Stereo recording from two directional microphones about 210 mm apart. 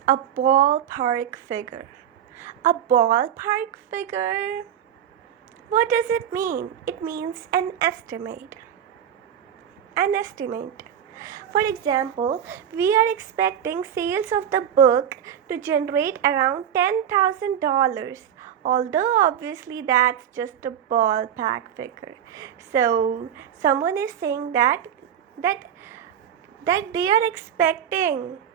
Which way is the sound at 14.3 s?
10° right (ahead or behind).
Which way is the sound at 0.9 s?
15° right (ahead or behind).